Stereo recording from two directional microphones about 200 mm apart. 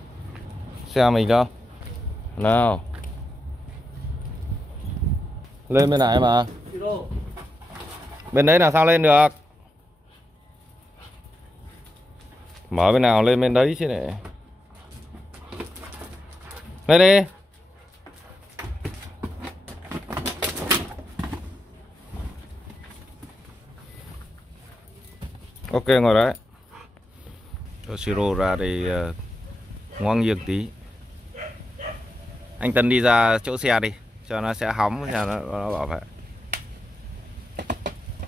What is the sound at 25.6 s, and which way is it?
Speech, 5° left (ahead or behind).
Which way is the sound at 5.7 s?
15° right (ahead or behind).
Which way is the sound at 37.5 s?
55° right (ahead or behind).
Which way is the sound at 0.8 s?
Centre (ahead or behind).